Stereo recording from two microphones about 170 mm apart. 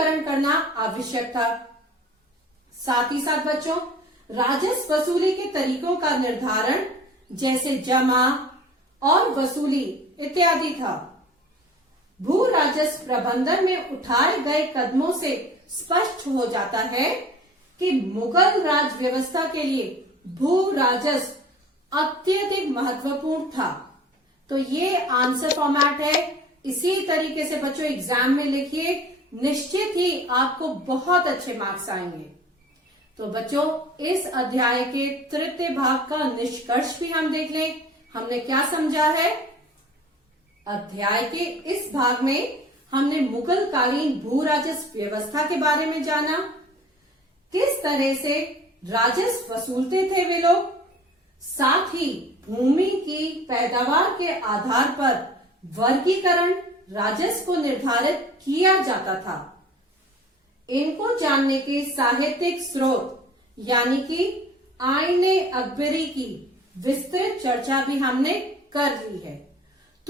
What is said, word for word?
करना आवश्यक था। साथ ही साथ बच्चों, राजस्व वसूली के तरीकों का निर्धारण जैसे जमा और वसूली इत्यादि था। भू राजस्व प्रबंधन में उठाए गए कदमों से स्पष्ट हो जाता है कि मुगल राज व्यवस्था के लिए भू राजस्व अत्यधिक महत्वपूर्ण था। तो ये आंसर फॉर्मेट है। इसी तरीके से बच्चों एग्जाम में लिखिए, निश्चित ही आपको बहुत अच्छे मार्क्स आएंगे। तो बच्चों, इस अध्याय के तृतीय भाग का निष्कर्ष भी हम देख लें। हमने क्या समझा है? अध्याय के इस भाग में हमने मुगल कालीन भू राजस्व व्यवस्था के बारे में जाना, किस तरह से राजस्व वसूलते थे वे लोग, साथ ही भूमि की पैदावार के आधार पर वर्गीकरण राजस्व को निर्धारित किया जाता था। इनको जानने के साहित्यिक स्रोत यानी कि आईने अकबरी की विस्तृत चर्चा भी हमने कर ली है।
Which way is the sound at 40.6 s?
25° right (ahead or behind).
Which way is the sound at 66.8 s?
20° right (ahead or behind).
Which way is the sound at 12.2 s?
20° right (ahead or behind).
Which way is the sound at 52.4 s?
20° right (ahead or behind).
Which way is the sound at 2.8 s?
25° right (ahead or behind).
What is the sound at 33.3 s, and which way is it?
A woman's voice, 25° right (ahead or behind).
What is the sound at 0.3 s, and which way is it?
A woman's voice, 20° right (ahead or behind).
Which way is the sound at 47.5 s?
20° right (ahead or behind).